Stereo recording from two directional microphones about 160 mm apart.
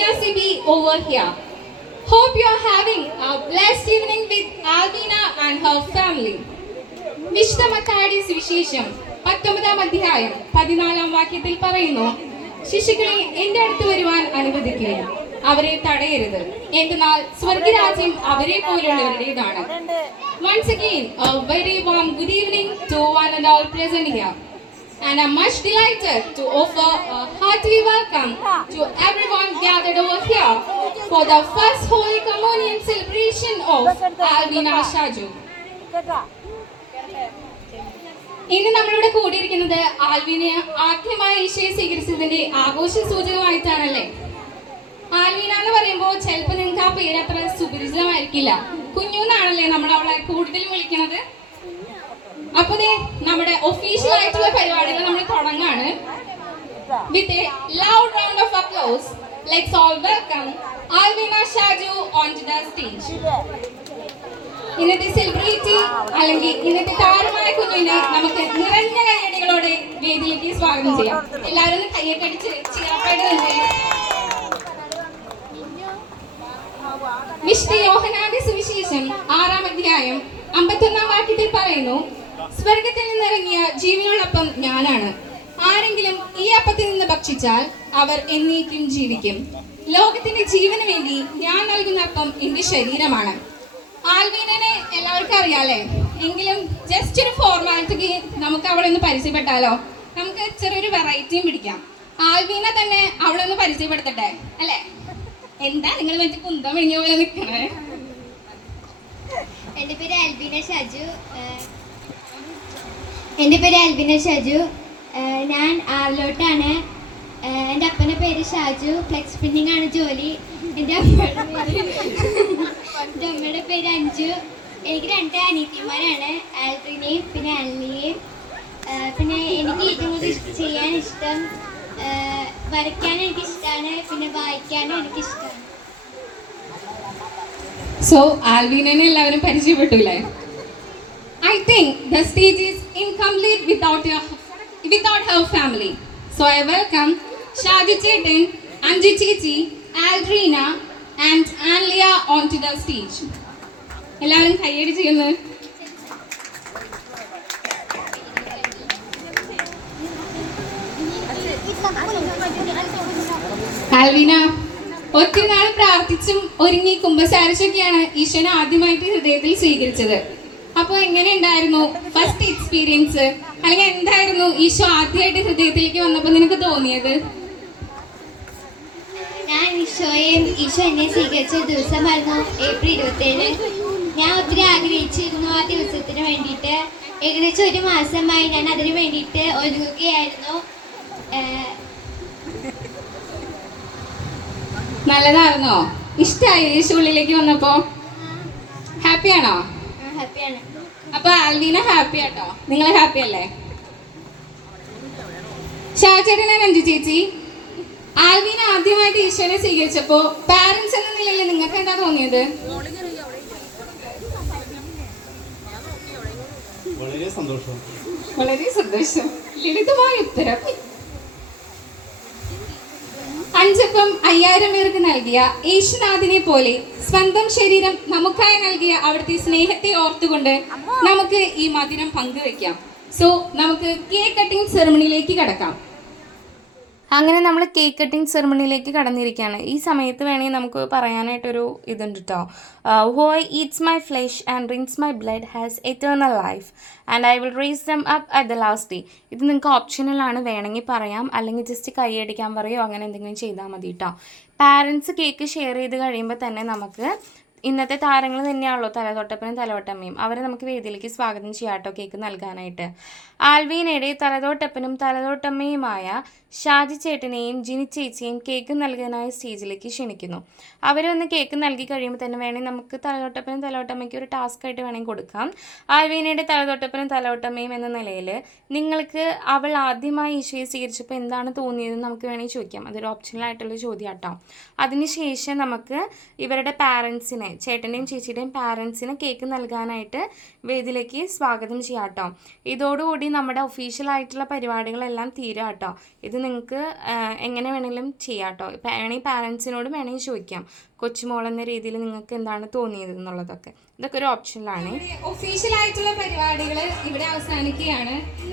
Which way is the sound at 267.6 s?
Centre (ahead or behind).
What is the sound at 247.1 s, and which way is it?
A woman's voice, 5° right (ahead or behind).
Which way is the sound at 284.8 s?
Centre (ahead or behind).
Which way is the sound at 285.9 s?
15° right (ahead or behind).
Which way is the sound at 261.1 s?
Centre (ahead or behind).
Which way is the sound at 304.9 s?
15° left (ahead or behind).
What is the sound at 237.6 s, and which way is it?
A woman's voice, 20° right (ahead or behind).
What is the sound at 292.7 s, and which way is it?
A woman's voice, centre (ahead or behind).